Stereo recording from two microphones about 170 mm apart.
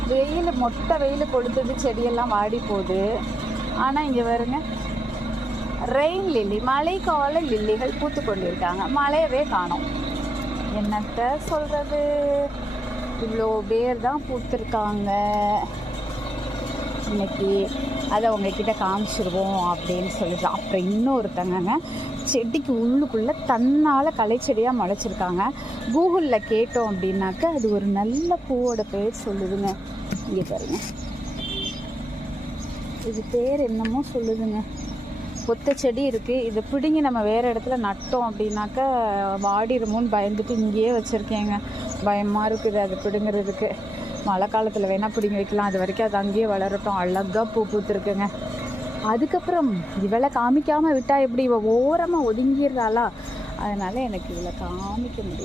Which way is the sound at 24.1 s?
25° right (ahead or behind).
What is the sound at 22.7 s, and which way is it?
Speech, 5° left (ahead or behind).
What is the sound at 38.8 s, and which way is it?
A woman's voice, 20° right (ahead or behind).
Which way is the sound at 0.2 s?
15° right (ahead or behind).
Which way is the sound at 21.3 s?
20° right (ahead or behind).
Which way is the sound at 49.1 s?
Centre (ahead or behind).